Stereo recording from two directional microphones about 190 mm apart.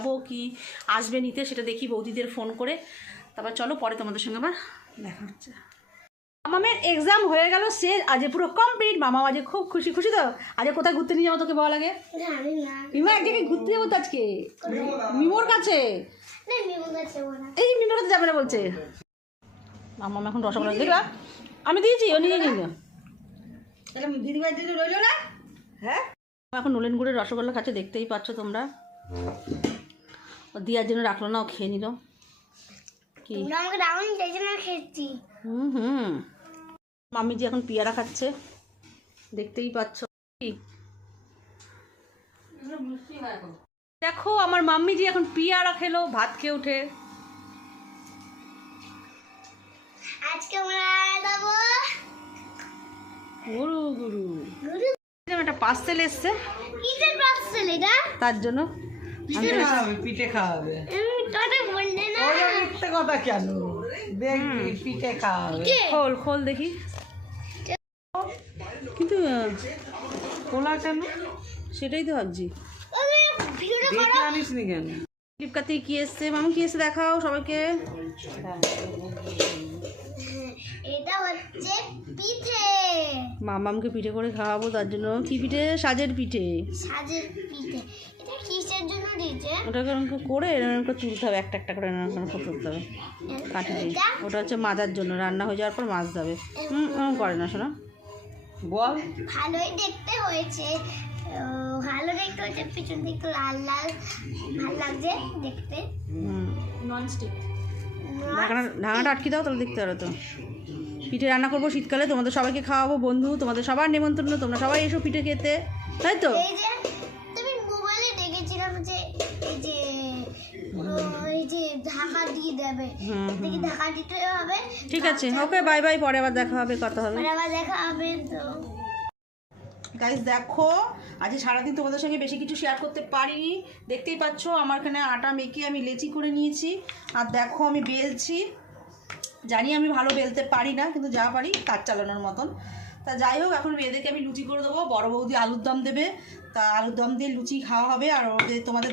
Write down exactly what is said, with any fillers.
কি আসবে নিতে সেটা দেখি বৌদিদের ফোন করে। তারপর চলো পরে তোমাদের সঙ্গে আবার দেখা হচ্ছে। মামামের এক্সাম হয়ে গেল শেষ, আজ পুরো কমপ্লিট। মামা আজকে খুব খুশি। খুশি তো? আজকে কোথায় ঘুরতে নিয়ে যাবো তোকে বল আগে? মিমা এক জায়গায় ঘুরতে যাবো তো আজকে, মিমোর কাছে। এই মিমোর কাছে যাবে না বলছে। মামা এখন রসগোল্লা দেখবা আমি দিয়েছি, ও নিয়ে নিল। দিদিভাই দিদি রইল না? হ্যাঁ এখন নলেন গুড়ের রসগোল্লা খাচ্ছে, দেখতেই পাচ্ছ তোমরা। ও দিয়ার জন্য রাখলো না, ও খেয়ে নিল। কি হুম হুম মামি যে এখন পেয়ারা খাচ্ছে, দেখতেই পাচ্ছ। দেখো আমার মাম্মি জি এখন পেয়ারা খেলো ভাত খেয়ে উঠে। আজকে আমরা যাবো গুরু গুরু একটা পার্সেল এসছে, কিসের পার্সেল এটা? তার জন্য পিঠে খাওয়াবে। মিথ্যে কথা কেন? পিঠে খাওয়াবে। খোল খোল দেখি। কিন্তু খোলা কেন সেটাই তো ভাবছি। আনিসনি কেন? ফ্লিপকার্ট থেকে কি এসছে মামু? কি এসছে দেখাও সবাইকে। এটা হচ্ছে পিঠে। মামামকে পিঠে করে খাওয়াবো, তার জন্য। কি পিঠে? সাজের পিঠে। সাজের পিঠে। এটা কিসের জন্য দিয়েছে? ওটা এরকম করে এরকম করে তুলতে হবে, একটা একটা করে এরকম করে তুলতে হবে কাঠি দিয়ে। ওটা হচ্ছে মাজার জন্য, রান্না হয়ে যাওয়ার পর মাছ যাবে। হুম হুম করে না শোনা বল। ভালোই দেখতে হয়েছে, ভালো দেখতে হয়েছে। পিছন দিকে লাল লাল ভালো লাগছে দেখতে। হুম ননস্টিক। ঢাকনা ঢাকনাটা আটকে দাও, তাহলে দেখতে পারো তো। পিঠে রান্না করবো শীতকালে, তোমাদের সবাইকে খাওয়াবো। বন্ধু তোমাদের সবার নেমন্তন্ন, তোমরা সবাই এসো পিঠে খেতে, তাই তো? এই যে তুমি মোবাইলে দেখেছিলাম যে এই যে এই যে ঢাকা দিয়ে দেবে, দেখি ঢাকা দিতে হবে। ঠিক আছে, ওকে বাই বাই, পরে আবার দেখা হবে, কথা হবে, পরে আবার দেখা হবে। তো গাইস দেখো আজ সারাদিন তোমাদের সঙ্গে বেশি কিছু শেয়ার করতে পারিনি, দেখতেই পাচ্ছ। আমার এখানে আটা মেখে আমি লেচি করে নিয়েছি, আর দেখো আমি বেলছি। জানি আমি ভালো বেলতে পারি না, কিন্তু যা পারি কাজ চালানোর মতন। তা যাই হোক, এখন মেয়েদেরকে আমি লুচি করে দেবো। বড় বৌদি আলুর দম দেবে, তা আলুর দম দিয়ে লুচি খাওয়া হবে। আর ওদের তোমাদের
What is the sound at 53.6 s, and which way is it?
Speech, 5° left (ahead or behind).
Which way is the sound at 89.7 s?
5° left (ahead or behind).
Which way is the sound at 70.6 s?
10° right (ahead or behind).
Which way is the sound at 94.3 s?
5° left (ahead or behind).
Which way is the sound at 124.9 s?
Centre (ahead or behind).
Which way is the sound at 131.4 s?
60° right (ahead or behind).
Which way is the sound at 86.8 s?
20° right (ahead or behind).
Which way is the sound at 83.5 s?
Centre (ahead or behind).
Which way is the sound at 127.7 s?
10° right (ahead or behind).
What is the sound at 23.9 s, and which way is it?
A woman's voice, 25° right (ahead or behind).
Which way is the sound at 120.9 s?
15° right (ahead or behind).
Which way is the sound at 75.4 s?
Centre (ahead or behind).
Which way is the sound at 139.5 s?
60° right (ahead or behind).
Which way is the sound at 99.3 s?
20° right (ahead or behind).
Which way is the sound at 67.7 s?
45° right (ahead or behind).